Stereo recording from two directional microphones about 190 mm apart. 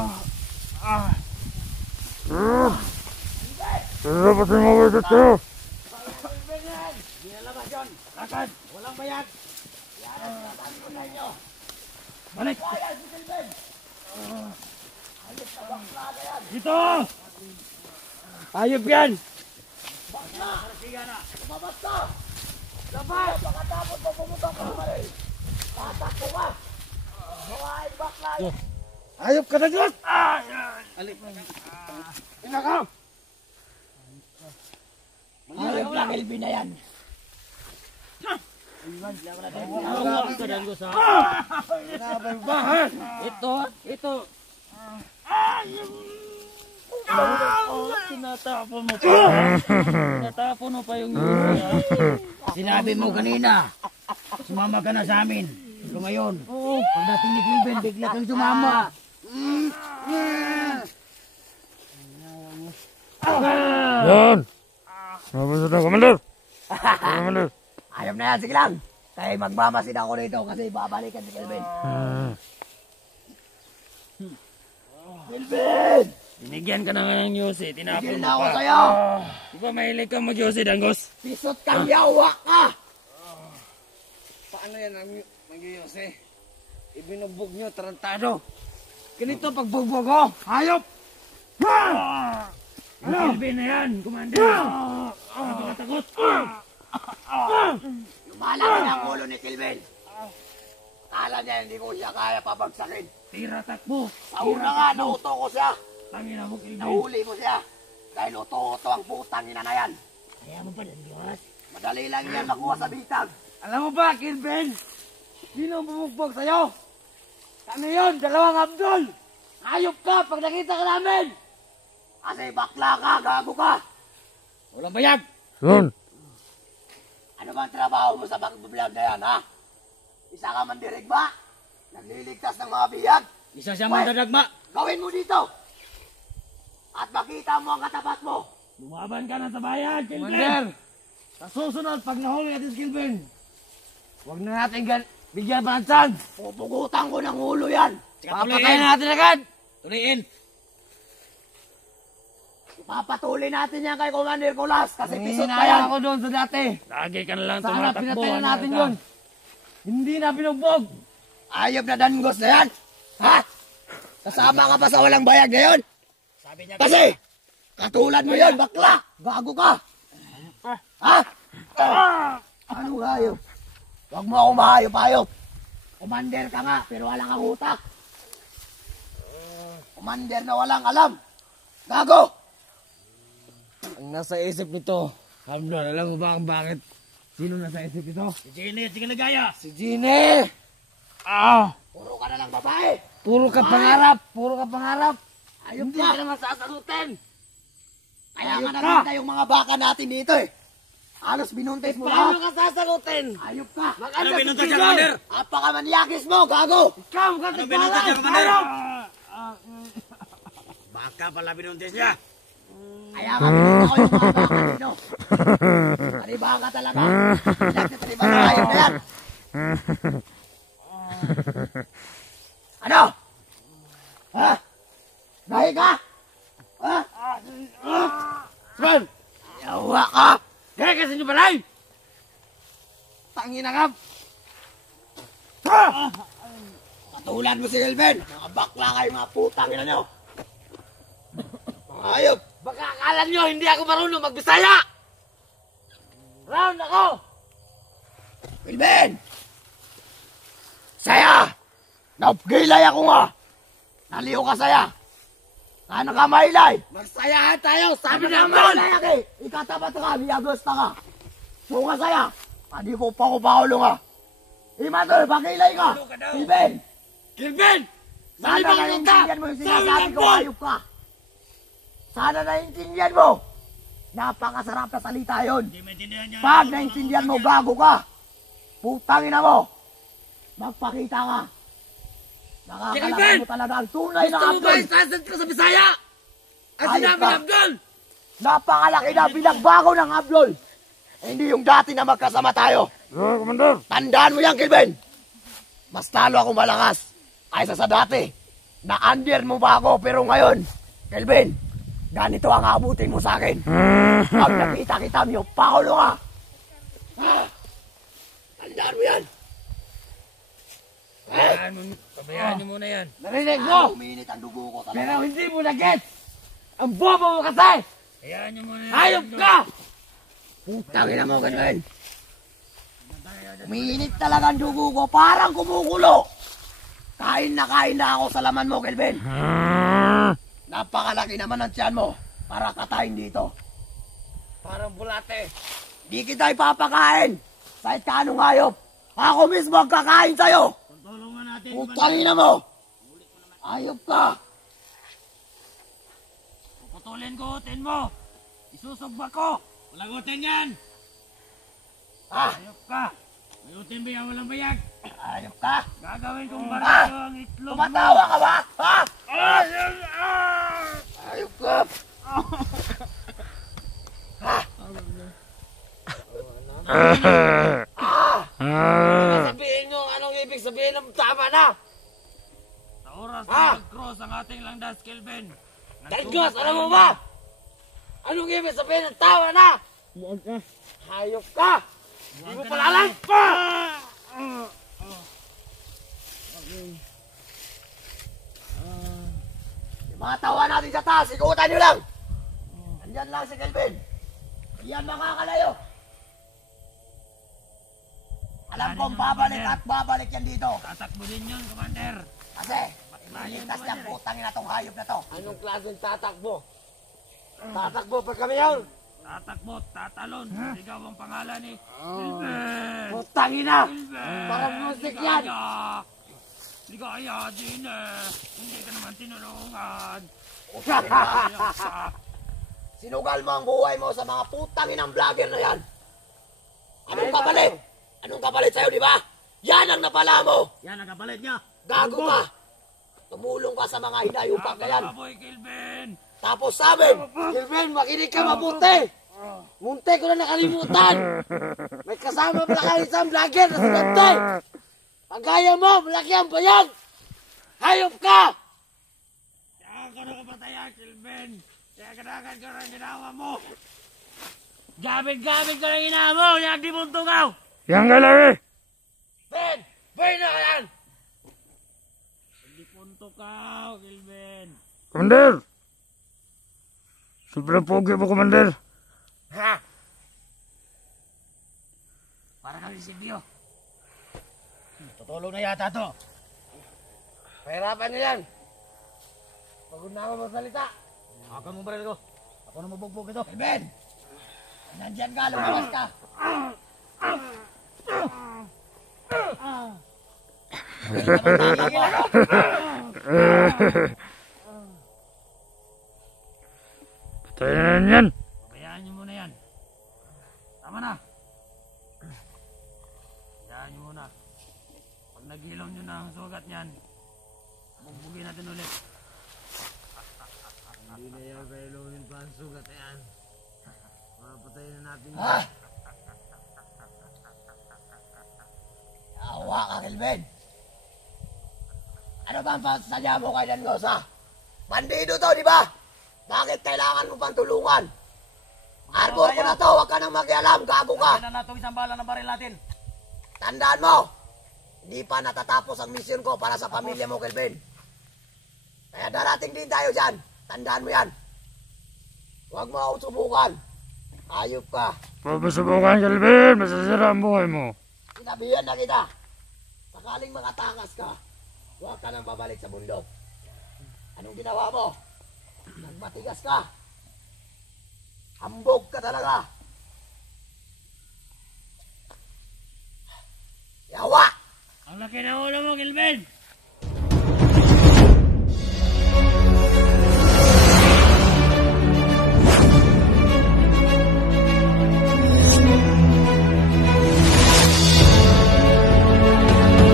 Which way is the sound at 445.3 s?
20° left (ahead or behind).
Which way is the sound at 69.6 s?
10° right (ahead or behind).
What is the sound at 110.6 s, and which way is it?
Speech, 40° left (ahead or behind).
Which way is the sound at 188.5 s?
55° left (ahead or behind).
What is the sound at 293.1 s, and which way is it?
Speech, 20° left (ahead or behind).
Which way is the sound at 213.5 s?
25° left (ahead or behind).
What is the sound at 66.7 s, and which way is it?
Speech, 10° right (ahead or behind).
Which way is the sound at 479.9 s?
25° left (ahead or behind).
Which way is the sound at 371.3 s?
35° left (ahead or behind).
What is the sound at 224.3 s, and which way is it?
Dog, 40° right (ahead or behind).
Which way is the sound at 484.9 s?
35° left (ahead or behind).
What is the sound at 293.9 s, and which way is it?
Speech, centre (ahead or behind).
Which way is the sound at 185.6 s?
40° right (ahead or behind).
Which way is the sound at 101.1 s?
50° right (ahead or behind).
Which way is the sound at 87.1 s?
35° left (ahead or behind).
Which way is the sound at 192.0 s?
50° right (ahead or behind).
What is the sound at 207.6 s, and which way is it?
Speech, 60° left (ahead or behind).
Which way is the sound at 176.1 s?
55° right (ahead or behind).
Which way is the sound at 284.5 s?
55° left (ahead or behind).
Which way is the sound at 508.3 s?
10° right (ahead or behind).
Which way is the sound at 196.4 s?
10° right (ahead or behind).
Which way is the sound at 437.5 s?
20° left (ahead or behind).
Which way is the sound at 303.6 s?
10° left (ahead or behind).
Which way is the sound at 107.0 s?
35° right (ahead or behind).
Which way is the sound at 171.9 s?
5° right (ahead or behind).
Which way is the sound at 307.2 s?
50° right (ahead or behind).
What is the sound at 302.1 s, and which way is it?
Speech, 10° right (ahead or behind).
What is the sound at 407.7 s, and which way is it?
Speech, 20° left (ahead or behind).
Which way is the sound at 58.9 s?
5° right (ahead or behind).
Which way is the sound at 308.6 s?
45° right (ahead or behind).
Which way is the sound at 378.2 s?
30° left (ahead or behind).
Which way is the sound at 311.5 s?
60° left (ahead or behind).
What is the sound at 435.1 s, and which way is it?
Speech, 10° right (ahead or behind).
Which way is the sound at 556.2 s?
25° left (ahead or behind).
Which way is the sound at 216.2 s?
50° right (ahead or behind).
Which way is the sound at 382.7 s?
5° right (ahead or behind).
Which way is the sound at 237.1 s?
35° left (ahead or behind).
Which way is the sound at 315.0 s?
60° right (ahead or behind).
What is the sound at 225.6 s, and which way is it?
Speech, 5° right (ahead or behind).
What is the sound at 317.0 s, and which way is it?
Speech, 5° right (ahead or behind).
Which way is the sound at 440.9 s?
25° left (ahead or behind).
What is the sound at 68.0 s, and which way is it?
Speech, 10° right (ahead or behind).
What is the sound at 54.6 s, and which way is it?
Speech, 55° right (ahead or behind).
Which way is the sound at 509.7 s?
15° left (ahead or behind).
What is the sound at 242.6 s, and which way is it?
A man's voice, 5° left (ahead or behind).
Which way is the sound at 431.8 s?
25° left (ahead or behind).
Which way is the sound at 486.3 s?
15° right (ahead or behind).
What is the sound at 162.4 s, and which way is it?
Dog, 55° right (ahead or behind).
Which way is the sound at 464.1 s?
25° right (ahead or behind).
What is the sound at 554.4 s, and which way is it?
A man's voice, 35° left (ahead or behind).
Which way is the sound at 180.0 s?
20° right (ahead or behind).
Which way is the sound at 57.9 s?
5° right (ahead or behind).